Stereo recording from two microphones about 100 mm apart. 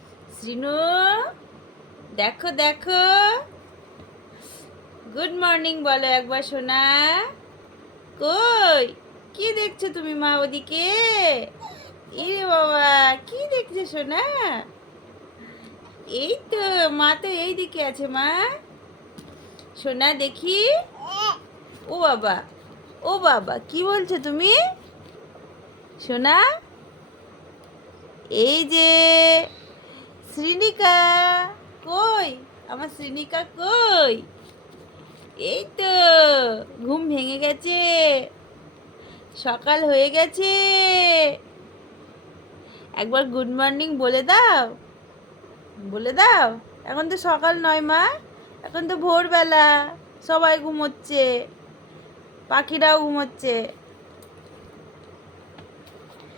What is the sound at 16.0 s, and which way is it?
Speech, 50° left (ahead or behind).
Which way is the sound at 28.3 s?
40° left (ahead or behind).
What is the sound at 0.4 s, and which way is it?
A woman's voice, 45° left (ahead or behind).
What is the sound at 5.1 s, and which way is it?
Speech, 50° left (ahead or behind).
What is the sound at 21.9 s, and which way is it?
A woman's voice, 45° left (ahead or behind).